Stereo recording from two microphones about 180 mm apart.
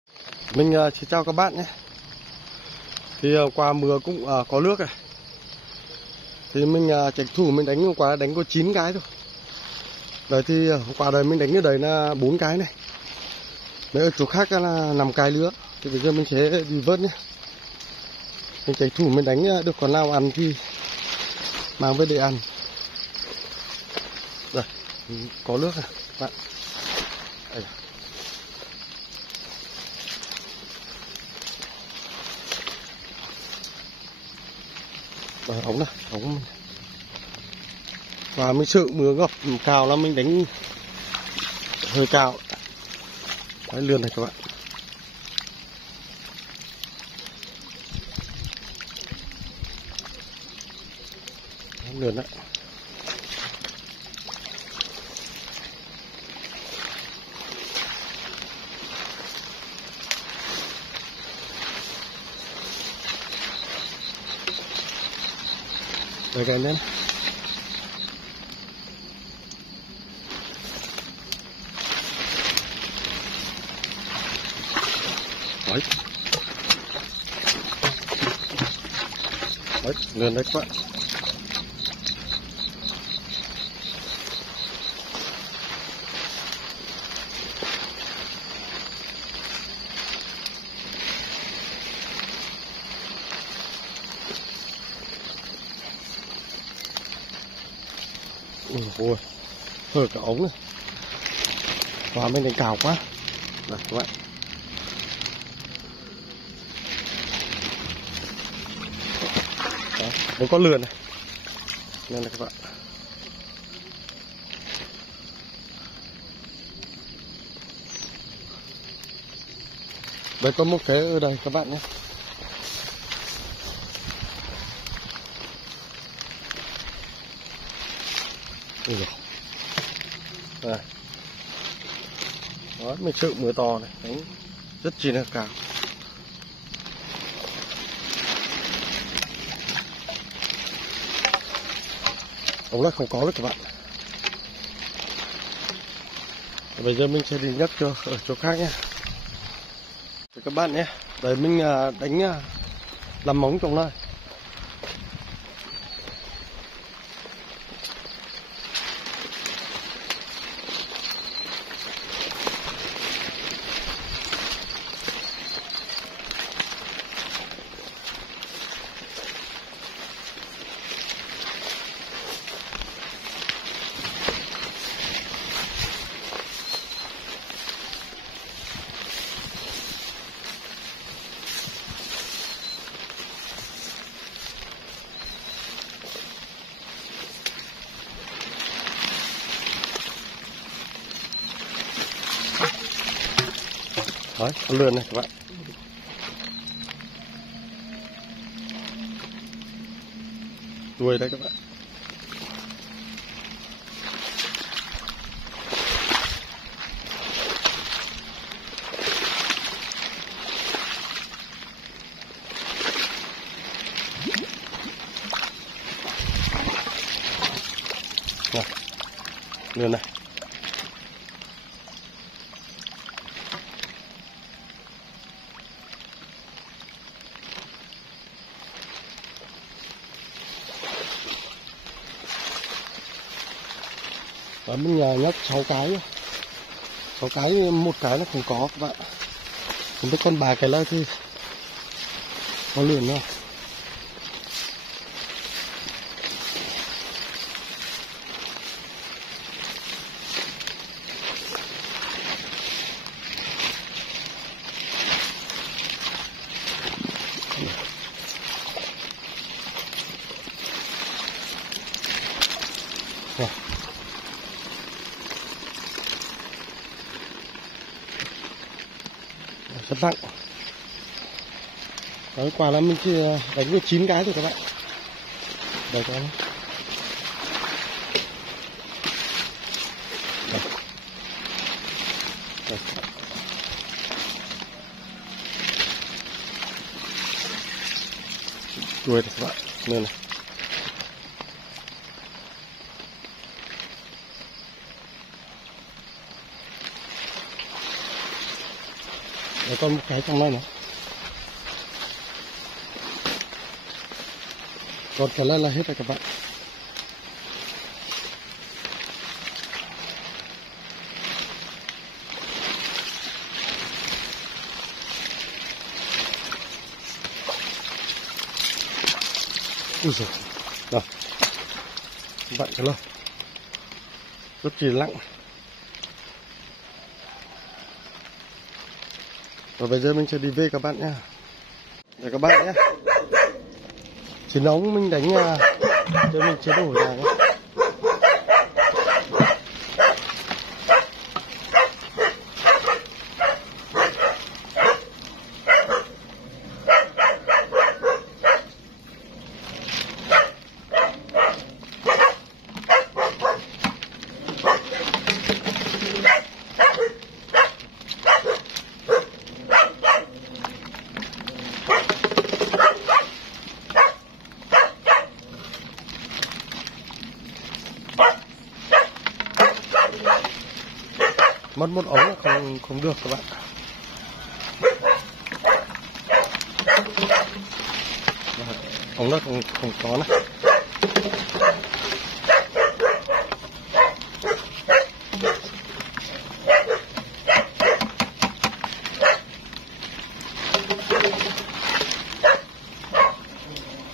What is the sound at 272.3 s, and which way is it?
Speech, 35° right (ahead or behind).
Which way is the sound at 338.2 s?
60° right (ahead or behind).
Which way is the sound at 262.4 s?
5° right (ahead or behind).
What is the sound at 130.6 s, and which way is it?
Speech, 10° right (ahead or behind).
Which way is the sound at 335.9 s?
60° right (ahead or behind).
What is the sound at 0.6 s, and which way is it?
Speech, 10° right (ahead or behind).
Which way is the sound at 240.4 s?
35° right (ahead or behind).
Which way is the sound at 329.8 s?
20° right (ahead or behind).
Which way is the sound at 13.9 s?
20° right (ahead or behind).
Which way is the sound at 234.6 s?
35° right (ahead or behind).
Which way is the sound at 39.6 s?
35° right (ahead or behind).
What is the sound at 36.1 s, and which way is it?
Speech, 10° right (ahead or behind).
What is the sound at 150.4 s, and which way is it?
Speech, centre (ahead or behind).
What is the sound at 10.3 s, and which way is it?
Speech, 20° right (ahead or behind).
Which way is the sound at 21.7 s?
25° right (ahead or behind).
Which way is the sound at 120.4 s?
25° right (ahead or behind).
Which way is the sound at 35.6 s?
25° right (ahead or behind).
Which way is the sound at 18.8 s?
20° right (ahead or behind).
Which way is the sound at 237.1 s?
25° right (ahead or behind).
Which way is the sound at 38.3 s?
20° right (ahead or behind).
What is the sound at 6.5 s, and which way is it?
Speech, 15° right (ahead or behind).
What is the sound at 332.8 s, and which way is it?
Dog, 60° right (ahead or behind).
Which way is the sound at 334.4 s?
15° right (ahead or behind).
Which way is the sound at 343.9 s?
20° right (ahead or behind).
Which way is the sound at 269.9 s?
10° right (ahead or behind).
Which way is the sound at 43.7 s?
15° right (ahead or behind).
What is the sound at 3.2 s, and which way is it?
Speech, 10° right (ahead or behind).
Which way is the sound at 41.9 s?
20° right (ahead or behind).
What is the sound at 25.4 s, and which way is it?
Speech, 10° right (ahead or behind).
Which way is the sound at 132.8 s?
10° right (ahead or behind).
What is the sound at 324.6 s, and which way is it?
Speech, 10° right (ahead or behind).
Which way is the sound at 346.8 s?
55° right (ahead or behind).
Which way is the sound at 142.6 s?
20° right (ahead or behind).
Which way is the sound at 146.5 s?
30° right (ahead or behind).